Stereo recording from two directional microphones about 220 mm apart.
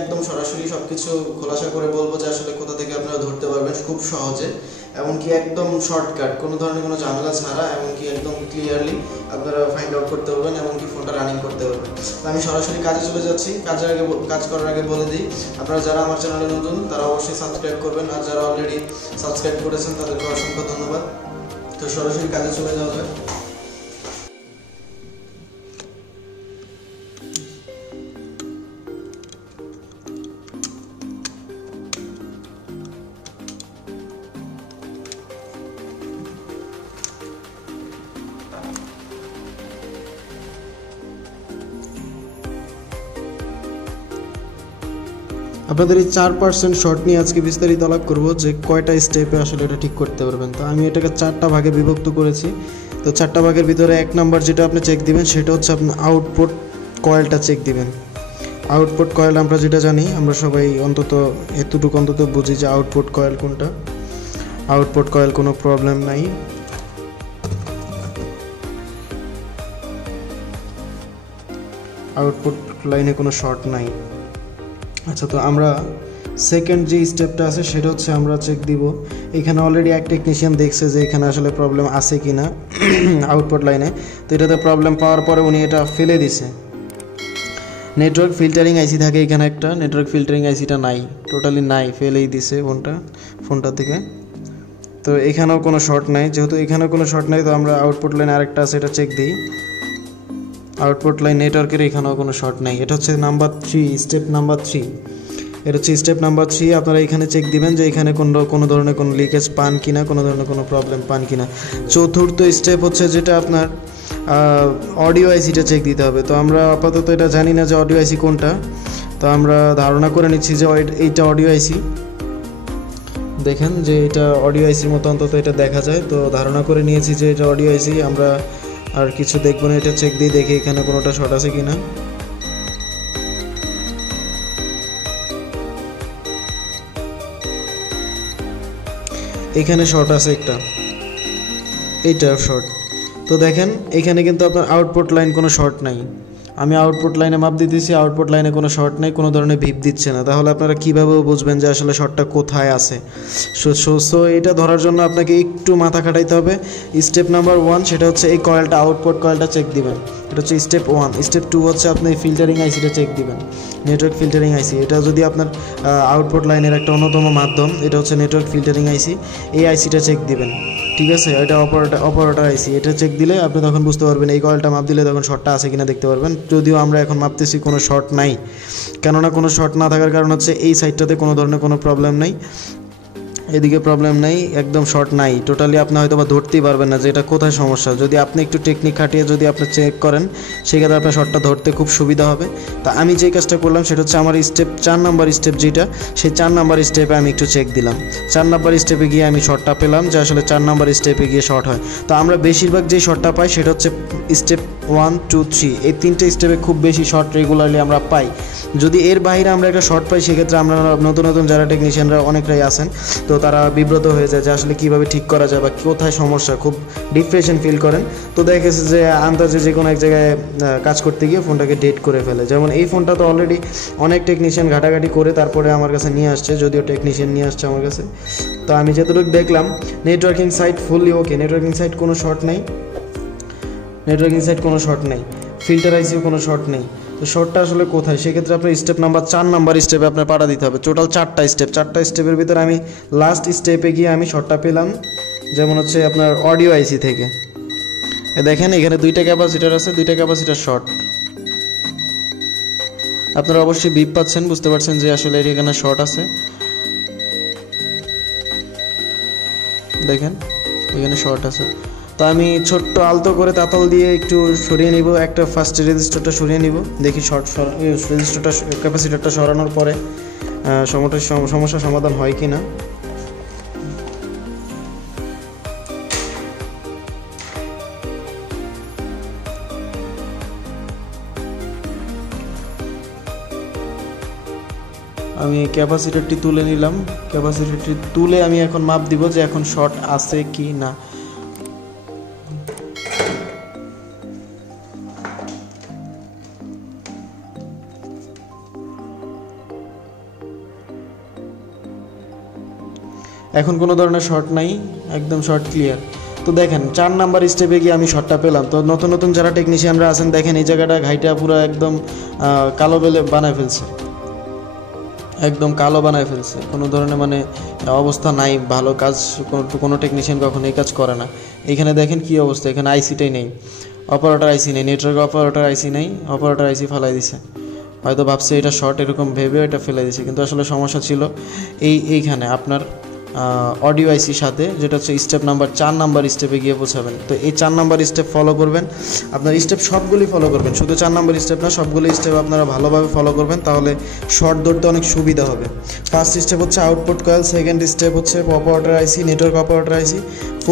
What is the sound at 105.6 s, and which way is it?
Speech, 40° left (ahead or behind).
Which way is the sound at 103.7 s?
25° left (ahead or behind).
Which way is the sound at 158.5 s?
35° left (ahead or behind).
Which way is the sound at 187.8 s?
50° left (ahead or behind).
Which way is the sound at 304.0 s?
25° left (ahead or behind).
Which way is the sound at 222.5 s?
40° left (ahead or behind).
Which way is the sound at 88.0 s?
40° left (ahead or behind).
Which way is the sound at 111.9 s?
50° left (ahead or behind).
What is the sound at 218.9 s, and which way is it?
Speech, 45° left (ahead or behind).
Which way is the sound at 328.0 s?
30° left (ahead or behind).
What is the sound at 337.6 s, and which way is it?
A man's voice, 45° left (ahead or behind).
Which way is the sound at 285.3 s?
30° left (ahead or behind).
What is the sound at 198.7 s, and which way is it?
Speech, 45° left (ahead or behind).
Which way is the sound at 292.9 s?
Centre (ahead or behind).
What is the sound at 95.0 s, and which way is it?
Speech, 45° left (ahead or behind).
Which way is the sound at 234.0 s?
35° left (ahead or behind).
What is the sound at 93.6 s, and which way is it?
Speech, 45° left (ahead or behind).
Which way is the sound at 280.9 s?
Centre (ahead or behind).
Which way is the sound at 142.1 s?
40° left (ahead or behind).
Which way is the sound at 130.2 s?
40° left (ahead or behind).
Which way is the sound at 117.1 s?
45° left (ahead or behind).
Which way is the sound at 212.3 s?
45° left (ahead or behind).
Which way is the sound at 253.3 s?
35° left (ahead or behind).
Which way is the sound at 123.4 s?
20° left (ahead or behind).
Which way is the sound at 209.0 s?
45° left (ahead or behind).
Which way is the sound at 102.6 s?
40° left (ahead or behind).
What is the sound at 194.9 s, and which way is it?
Speech, 45° left (ahead or behind).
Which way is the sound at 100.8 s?
45° left (ahead or behind).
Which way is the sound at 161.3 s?
40° left (ahead or behind).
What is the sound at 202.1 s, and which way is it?
Speech, 50° left (ahead or behind).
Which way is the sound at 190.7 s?
50° left (ahead or behind).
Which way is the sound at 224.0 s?
45° left (ahead or behind).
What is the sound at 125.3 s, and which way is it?
A man's voice, 35° left (ahead or behind).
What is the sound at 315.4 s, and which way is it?
A man's voice, 30° left (ahead or behind).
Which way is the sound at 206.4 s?
30° left (ahead or behind).